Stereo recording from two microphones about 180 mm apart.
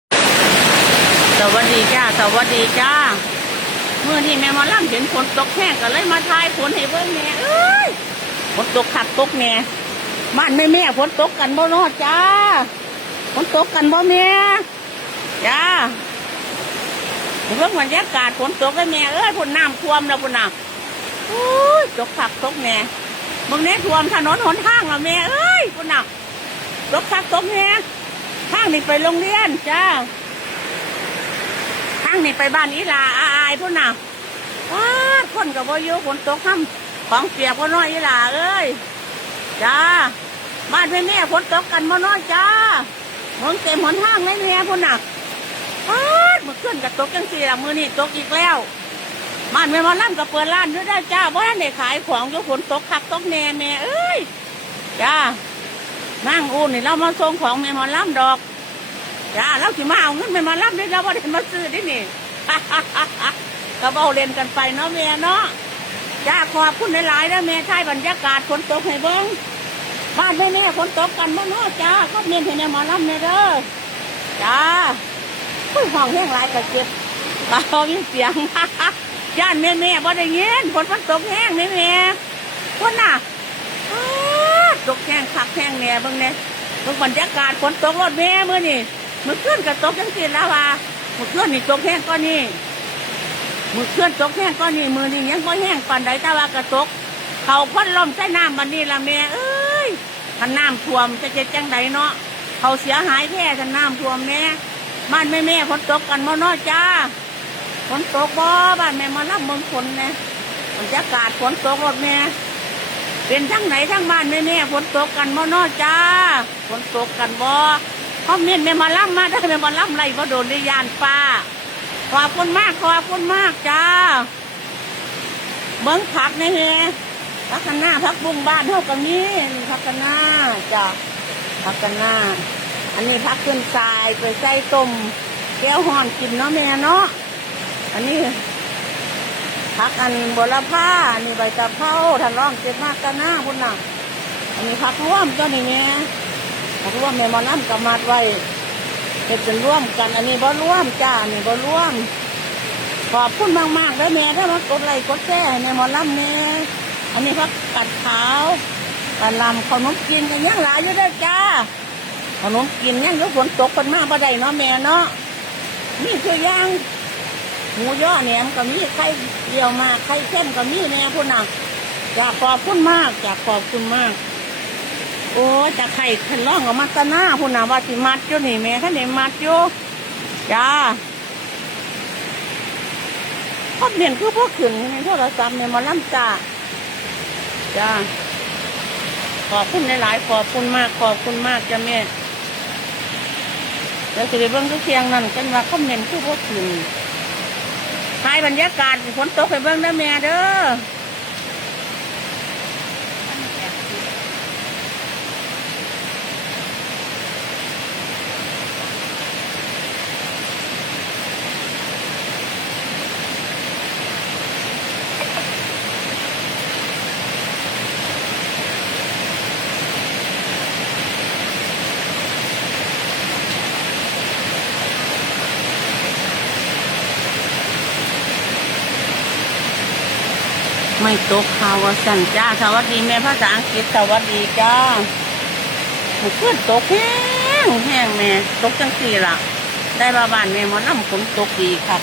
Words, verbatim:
สวัสดีจ้าสวัสดีจ้าเมื่อที่แม่มาล่ำเห็นฝนตกแห้งก็เลยมาทายฝนให้เบิ่งแม่เอ้ยฝนตกขัดตกแม่บ้านแม่แม่ฝนตกกันบ่เนาะจ้าฝนตกกันบ่แม่จ้าเรื่องบรรยากาศฝนตกเลยแม่เอ้ยฝนน้ำท่วมแล้วฝนน้ำโอ้ยตกผักตกแม่บางเนี้ยท่วมถนนหนทางแล้วแม่เอ้ยฝนน้ำตกผักตกแม่ทางนี่ไปโรงเรียนจ้าทางนี่ไปบ้านอีลาอายฝนน้ำว้าคนกับว่าเยอะฝนตกห้ำของเปียกว่าน้อยอีลาเอ้ยจ้าบ้านแม่แม่ฝนตกกันมาน้อยจ้าเมืองเต็มหนทางเลยแม่ฝนน้ำเมื่อคืนกับตกจังสี่ละมือนี่ตกอีกแล้วมันแม่มาล่ำกับเปิดร้านด้วยได้จ้าเพราะท่านได้ขายของยกฝนตกขับตกแน่แม่เอ้ยจ้านั่งอุ่นนี่เรามาส่งของแม่มาล่ำดอกจ้าเราสิมาเอาเงินแม่มาล่ำได้แล้วว่าได้มาซื้อได้นี่ก็เบาเล่นกันไปเนาะแม่เนาะจ้าขอบคุณหลายๆนะแม่ใช้บรรยากาศฝนตกให้เบิ้งบ้านแม่แม่ฝนตกกันบ้างเนาะจ้าก็เมียนให้แม่มาล่ำเนี่ยเด้อจ้าห้องแห้งหลายกระเจ็บเบามีเสียงย่านแม่แม่บ่ได้เงี้ยฝนมันตกแห้งแม่แม่ฝนน่ะตกแห้งขักแห้งแน่เบิ่งเนี่ยเบิ่งบรรยากาศฝนตกรถแม่เมื่อนี่เมื่อคืนก็ตกจังสิแล้วว่าเมื่อคืนนี่ตกแห้งก็นี่เมื่อคืนตกแห้งก็นี่มือนี่ยังก็แห้งปานใดแต่ว่ากระตกเขาพ่นลมใส่น้ำบันนี้ละแม่เอ้ยถ้าน้ำท่วมจะเจ็บจังใดเนาะเขาเสียหายแท้ถ้าน้ำท่วมแม่บ้านแม่แม่ฝนตกกันบ่เนาะจ้าฝนตกบ่บ้านแม่มารับมือฝนเนี่ยบรรยากาศฝนตกรถแม่เป็นทั้งไหนทั้งบ้านแม่แม่ฝนตกกันบ่เนาะจ้าฝนตกกันบ่คอมเมนต์แม่มารับมาได้แม่มารับไรบ่โดนได้ยานฟ้าขอบคุณมากขอบคุณมากจ้าเบิ้งผักนี่แฮพักกันหน้าพักบุ้งบ้านเท่ากับนี้พักกันหน้าจ้าพักกันหน้าอันนี้พักขึ้นทรายไปใส่ต้มแก้วห่อนกินเนาะแม่เนาะอันนี้พักอันบัวละผ้าอันนี้ใบตะเภาท่านร้องเจ็บมากกันหน้าคุณน่ะอันนี้พักร่วมก็นี่แม่พักร่วมแม่มาน้ำกับมาดไว้เก็บจนร่วมกันอันนี้บ่ร่วมจ้าอันนี้บ่ร่วมขอบคุณมากๆแล้วแม่ถ้ามากดไลค์กดแชร์แม่มาน้ำเนี่ยอันนี้พักกัดขาวกัดลำขนมกินกันยังหลายอยู่ได้จ้าขนมกินยังยกฝนตกคนมากบ่ได้เนาะแม่เนาะนี่คือย่างหมูย่อแหนมก็มีไข่เดี่ยวมาไข่เส้นก็มีแม่พูดนะอยากขอบคุณมากอยากขอบคุณมากโอ้จะไข่ขันล่องออกมาตะหน้าพูดนะว่าสิมัดอยู่นี่แม่ท่านเห็นมัดอยู่จ้าพอดเนียนคือพวกขึ้นในโทรศัพท์เนี่ยมาล้ำจ่าจ้าขอบคุณหลายๆขอบคุณมากขอบคุณมากจ้าแม่เดี๋ยวจะไปเบิ้งทุกเชียงนั่นกันว่าคอมเมนต์คือพวกขึ้นถ่ายบรรยากาศฝนตกไปเบิ้งได้แม่เด้อไม่ตกข่าวสั่นจ้าสวัสดีแม่ภาษาอังกฤษสวัสดีจ้าเพื่อนตกแห้งแห้งแม่ตกจังสี่ล่ะได้บาบานแม่มาน้ำฝนตกดีครับ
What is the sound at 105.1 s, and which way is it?
Speech, 10° right (ahead or behind).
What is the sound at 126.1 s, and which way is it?
Speech, 15° right (ahead or behind).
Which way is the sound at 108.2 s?
15° right (ahead or behind).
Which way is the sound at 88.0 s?
10° right (ahead or behind).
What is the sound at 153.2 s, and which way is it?
Speech, 25° right (ahead or behind).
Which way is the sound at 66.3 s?
15° right (ahead or behind).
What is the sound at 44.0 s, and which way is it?
Hair dryer, 20° right (ahead or behind).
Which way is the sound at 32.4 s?
10° right (ahead or behind).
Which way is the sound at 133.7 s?
20° right (ahead or behind).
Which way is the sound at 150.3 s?
20° right (ahead or behind).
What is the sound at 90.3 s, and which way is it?
Speech, 10° right (ahead or behind).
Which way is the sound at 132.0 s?
20° right (ahead or behind).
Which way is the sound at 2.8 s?
5° right (ahead or behind).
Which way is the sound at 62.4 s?
10° right (ahead or behind).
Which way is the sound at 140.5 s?
15° right (ahead or behind).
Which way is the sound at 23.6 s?
10° right (ahead or behind).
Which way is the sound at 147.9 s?
20° right (ahead or behind).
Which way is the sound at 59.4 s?
15° right (ahead or behind).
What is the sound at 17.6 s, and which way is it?
Speech, 10° right (ahead or behind).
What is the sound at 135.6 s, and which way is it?
Speech, 20° right (ahead or behind).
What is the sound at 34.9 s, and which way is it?
Waterfall, 10° right (ahead or behind).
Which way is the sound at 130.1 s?
20° right (ahead or behind).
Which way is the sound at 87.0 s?
15° right (ahead or behind).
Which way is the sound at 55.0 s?
5° right (ahead or behind).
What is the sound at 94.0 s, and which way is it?
Speech, 15° right (ahead or behind).